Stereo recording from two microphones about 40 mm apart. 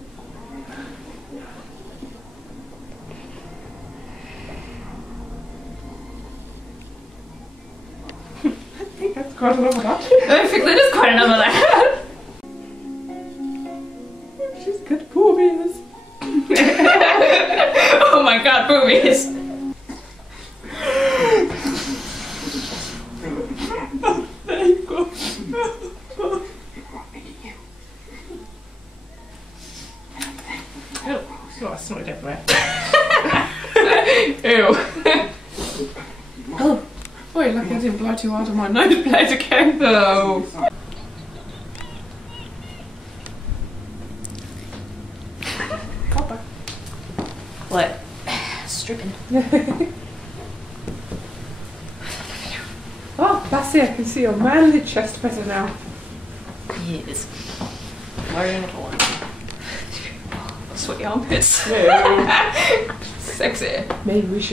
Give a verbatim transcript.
Fick qual namorat? Jag fick det qual namorat. She's got boobies. Oh my god, boobies. Oh, I snorted everywhere. Ew. Oh. Wait, lucky I didn't blow too hard on my nose blade again. Oh. Papa. What? Stripping. Oh, Bassy, I can see your manly chest better now. Yes. Learning it all. Sweaty armpits. Yeah. Sexy. Maybe we should.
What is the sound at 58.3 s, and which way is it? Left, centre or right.
Speech, centre.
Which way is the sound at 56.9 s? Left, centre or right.
Centre.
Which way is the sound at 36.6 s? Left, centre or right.
Centre.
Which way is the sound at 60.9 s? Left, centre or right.
Centre.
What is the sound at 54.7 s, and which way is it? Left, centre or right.
A woman's voice, right.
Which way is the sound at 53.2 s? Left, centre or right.
Right.